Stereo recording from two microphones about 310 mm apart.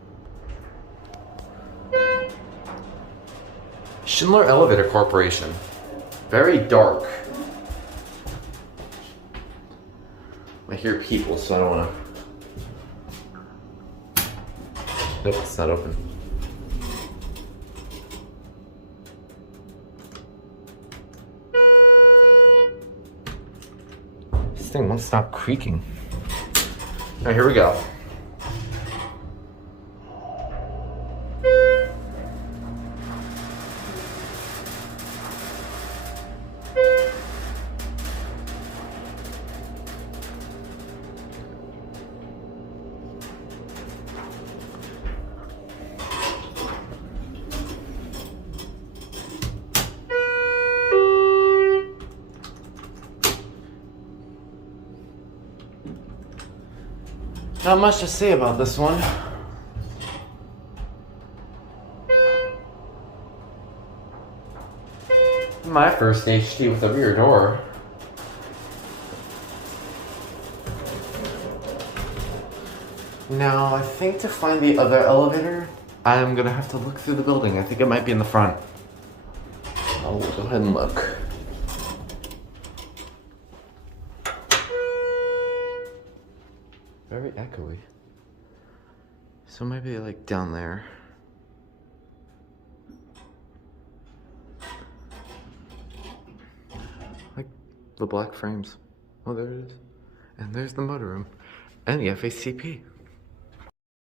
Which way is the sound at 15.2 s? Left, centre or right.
Centre.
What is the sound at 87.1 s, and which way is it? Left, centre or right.
Speech, centre.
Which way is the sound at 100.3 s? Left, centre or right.
Centre.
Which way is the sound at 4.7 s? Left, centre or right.
Centre.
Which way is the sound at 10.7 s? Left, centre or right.
Centre.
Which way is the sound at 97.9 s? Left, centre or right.
Centre.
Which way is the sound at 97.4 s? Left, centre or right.
Centre.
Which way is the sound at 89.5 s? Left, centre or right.
Centre.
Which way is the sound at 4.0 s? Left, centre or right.
Right.